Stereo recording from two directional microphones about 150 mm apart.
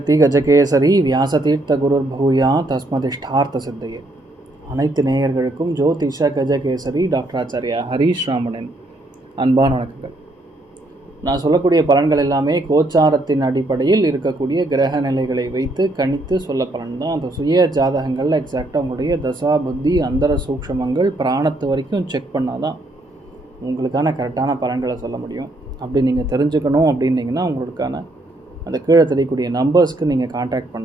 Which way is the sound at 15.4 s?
25° right (ahead or behind).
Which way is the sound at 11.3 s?
25° right (ahead or behind).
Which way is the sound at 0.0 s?
25° right (ahead or behind).